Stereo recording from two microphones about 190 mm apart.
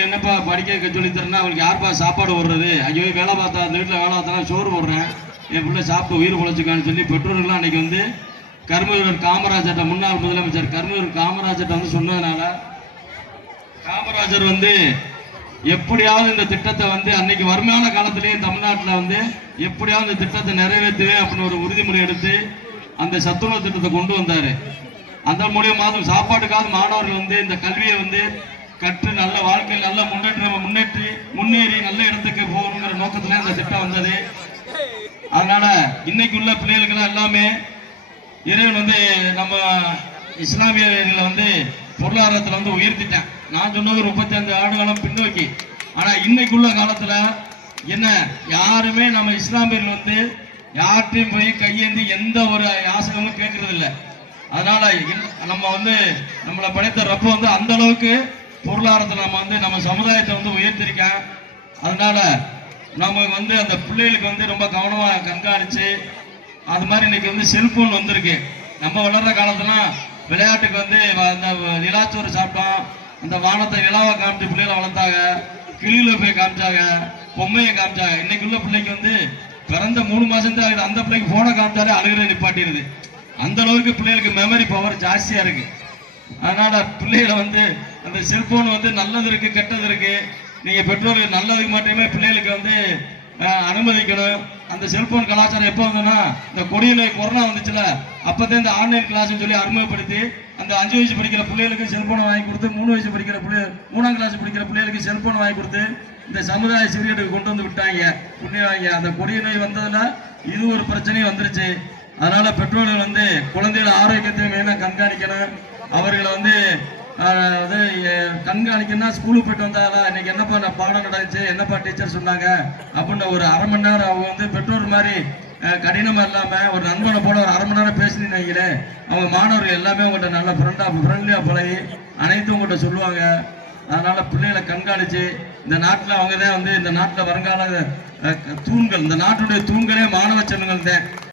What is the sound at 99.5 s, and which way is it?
A man's voice, 50° left (ahead or behind).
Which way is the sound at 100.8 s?
50° right (ahead or behind).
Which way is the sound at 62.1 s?
50° right (ahead or behind).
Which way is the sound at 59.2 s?
50° right (ahead or behind).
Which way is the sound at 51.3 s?
45° left (ahead or behind).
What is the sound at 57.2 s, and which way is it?
A man's voice, 45° left (ahead or behind).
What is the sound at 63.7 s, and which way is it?
A man's voice, 50° left (ahead or behind).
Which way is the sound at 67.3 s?
50° right (ahead or behind).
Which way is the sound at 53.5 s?
50° left (ahead or behind).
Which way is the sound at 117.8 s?
60° left (ahead or behind).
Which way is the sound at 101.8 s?
50° left (ahead or behind).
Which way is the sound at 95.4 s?
50° left (ahead or behind).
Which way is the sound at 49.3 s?
45° left (ahead or behind).